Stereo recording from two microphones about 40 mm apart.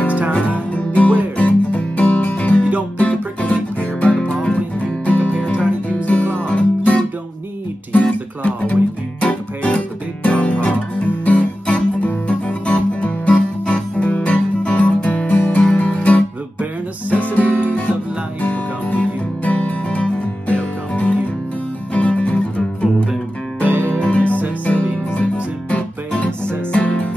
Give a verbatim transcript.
Next time, beware. You don't need to prick a weak pear by the paw. When you pick a pear, try to use the claw. You don't need to use the claw when you pick a pear with a big paw paw. The bare necessities of life will come to you. They'll come to you. For them bare necessities, them simple bare necessities.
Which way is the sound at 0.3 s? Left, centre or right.
Left.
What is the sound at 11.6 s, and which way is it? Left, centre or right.
Guitar, left.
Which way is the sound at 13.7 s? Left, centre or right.
Left.